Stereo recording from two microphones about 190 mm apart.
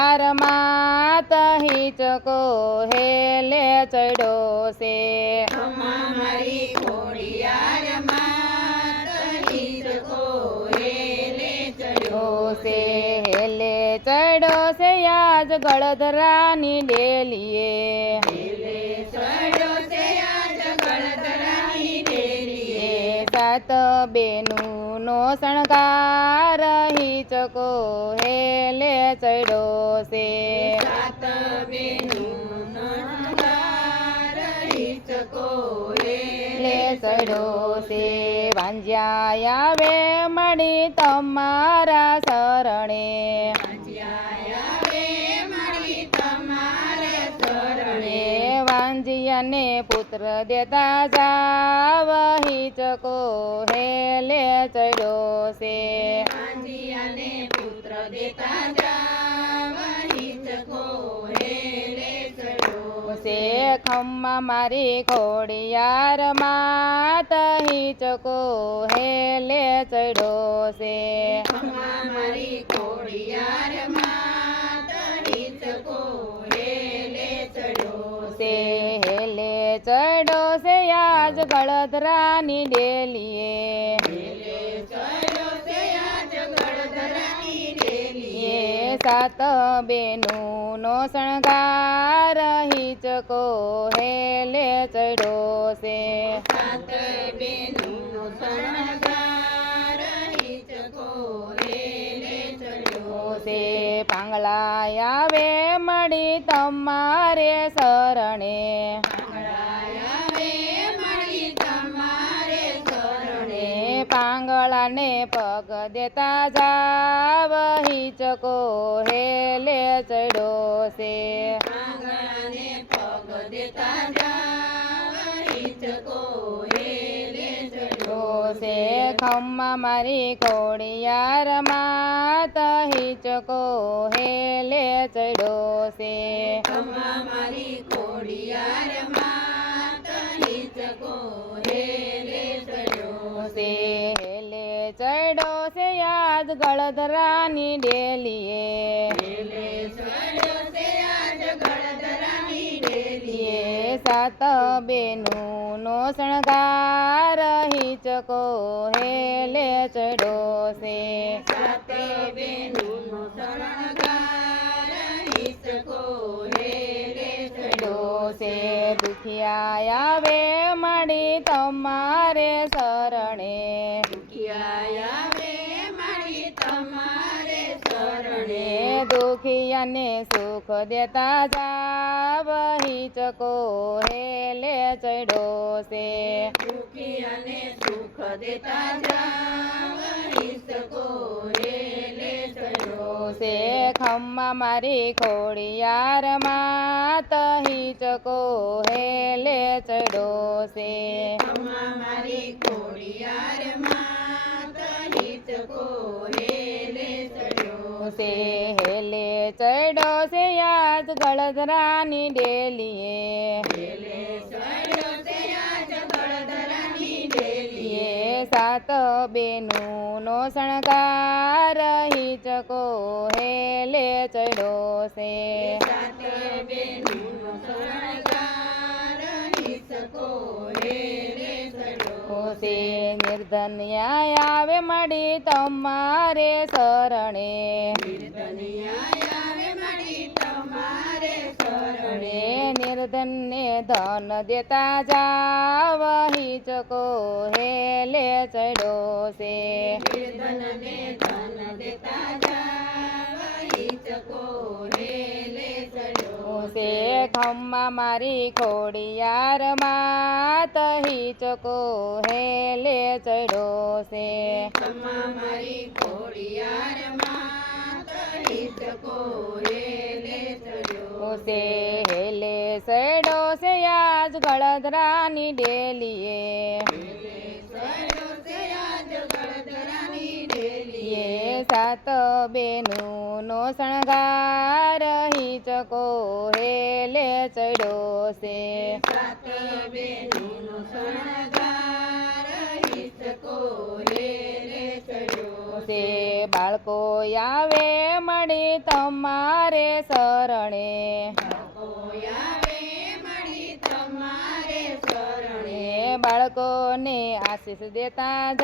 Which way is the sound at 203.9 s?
50° right (ahead or behind).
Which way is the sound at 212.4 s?
20° left (ahead or behind).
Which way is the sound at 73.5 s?
50° right (ahead or behind).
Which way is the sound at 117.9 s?
20° left (ahead or behind).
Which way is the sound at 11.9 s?
20° left (ahead or behind).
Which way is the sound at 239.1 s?
50° right (ahead or behind).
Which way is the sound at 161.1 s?
20° left (ahead or behind).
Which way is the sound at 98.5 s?
50° right (ahead or behind).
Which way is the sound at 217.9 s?
20° left (ahead or behind).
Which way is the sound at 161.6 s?
50° right (ahead or behind).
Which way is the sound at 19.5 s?
55° right (ahead or behind).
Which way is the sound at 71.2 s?
25° left (ahead or behind).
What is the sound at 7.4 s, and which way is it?
Child singing, 50° right (ahead or behind).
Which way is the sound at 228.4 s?
50° right (ahead or behind).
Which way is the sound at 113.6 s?
20° left (ahead or behind).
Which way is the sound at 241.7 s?
55° right (ahead or behind).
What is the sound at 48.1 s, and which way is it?
Child singing, 20° left (ahead or behind).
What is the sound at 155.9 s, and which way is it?
Speech, 20° left (ahead or behind).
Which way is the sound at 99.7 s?
50° right (ahead or behind).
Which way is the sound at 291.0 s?
50° right (ahead or behind).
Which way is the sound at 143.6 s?
20° left (ahead or behind).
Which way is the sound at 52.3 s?
20° left (ahead or behind).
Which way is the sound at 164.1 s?
50° right (ahead or behind).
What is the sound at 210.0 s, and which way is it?
Child singing, 20° left (ahead or behind).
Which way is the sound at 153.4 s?
20° left (ahead or behind).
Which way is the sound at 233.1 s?
20° left (ahead or behind).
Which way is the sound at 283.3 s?
20° left (ahead or behind).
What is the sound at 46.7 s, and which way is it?
Child singing, 50° right (ahead or behind).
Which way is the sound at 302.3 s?
50° right (ahead or behind).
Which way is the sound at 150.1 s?
50° right (ahead or behind).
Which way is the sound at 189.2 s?
55° right (ahead or behind).